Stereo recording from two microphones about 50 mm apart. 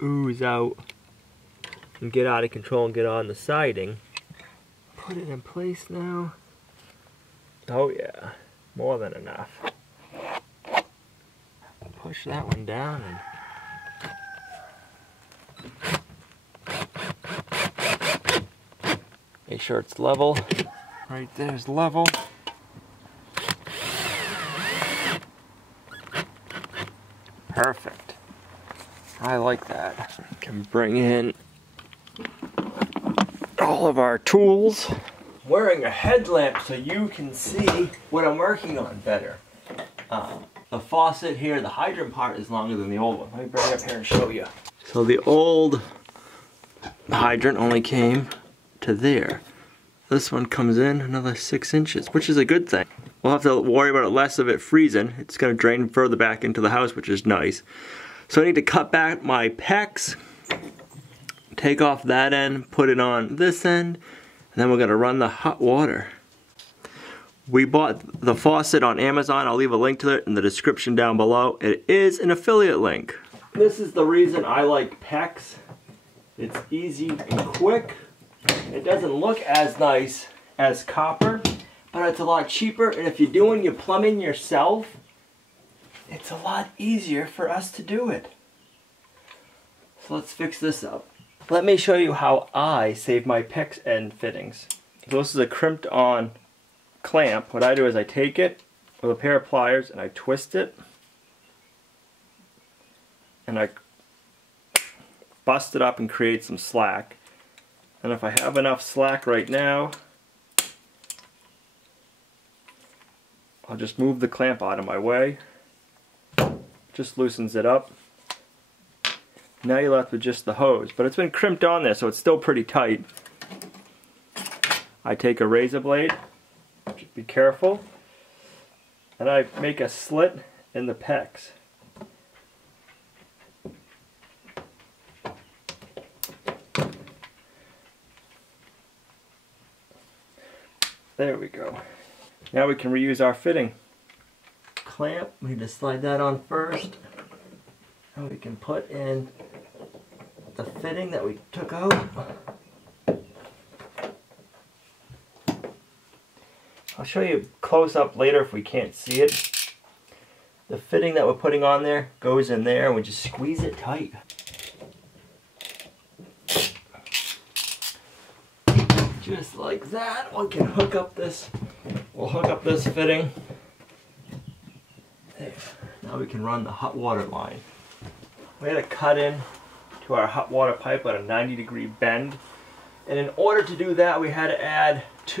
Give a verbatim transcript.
ooze out and get out of control and get on the siding. Put it in place now. Oh yeah, more than enough. Push that one down and make sure it's level. Right there's level. Perfect. I like that. We can bring in all of our tools. I'm wearing a headlamp so you can see what I'm working on better. Um, the faucet here, the hydrant part is longer than the old one. Let me bring it up here and show you. So the old hydrant only came to there. This one comes in another six inches, which is a good thing. We'll have to worry about it less of it freezing. It's going to drain further back into the house, which is nice. So I need to cut back my pecs, take off that end, put it on this end, and then we're going to run the hot water. We bought the faucet on Amazon. I'll leave a link to it in the description down below. It is an affiliate link. This is the reason I like PEX. It's easy and quick. It doesn't look as nice as copper, but it's a lot cheaper. And if you're doing your plumbing yourself, it's a lot easier for us to do it. So let's fix this up. Let me show you how I save my PEX end fittings. So this is a crimped on clamp. What I do is I take it with a pair of pliers and I twist it and I bust it up and create some slack. And if I have enough slack right now, I'll just move the clamp out of my way. Just loosens it up. Now you're left with just the hose, but it's been crimped on there so it's still pretty tight. I take a razor blade, just be careful, and I make a slit in the PEX. There we go. Now we can reuse our fitting. Clamp, we need to slide that on first. And we can put in the fitting that we took out. I'll show you close up later if we can't see it. The fitting that we're putting on there goes in there and we just squeeze it tight. Just like that. One can hook up this, we'll hook up this fitting. There. Now we can run the hot water line. We had to cut in to our hot water pipe at a ninety degree bend. And in order to do that, we had to add two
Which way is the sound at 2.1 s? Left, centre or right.
Centre.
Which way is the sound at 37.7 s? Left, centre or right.
Left.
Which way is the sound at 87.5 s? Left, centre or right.
Left.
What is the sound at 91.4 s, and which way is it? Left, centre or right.
Speech, centre.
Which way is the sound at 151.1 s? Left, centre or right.
Centre.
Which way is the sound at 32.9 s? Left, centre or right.
Centre.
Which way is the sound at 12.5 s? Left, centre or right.
Centre.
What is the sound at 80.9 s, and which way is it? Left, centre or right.
Speech, centre.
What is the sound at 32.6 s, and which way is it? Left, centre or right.
Boat, left.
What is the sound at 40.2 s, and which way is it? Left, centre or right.
Speech, centre.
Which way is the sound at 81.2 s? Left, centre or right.
Centre.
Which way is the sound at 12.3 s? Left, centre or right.
Right.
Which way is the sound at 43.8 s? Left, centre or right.
Left.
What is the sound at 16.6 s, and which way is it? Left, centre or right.
Rub, right.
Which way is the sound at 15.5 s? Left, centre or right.
Right.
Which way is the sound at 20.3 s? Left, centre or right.
Centre.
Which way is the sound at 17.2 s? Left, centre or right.
Right.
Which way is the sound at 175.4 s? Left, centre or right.
Centre.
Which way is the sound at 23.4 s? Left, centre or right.
Right.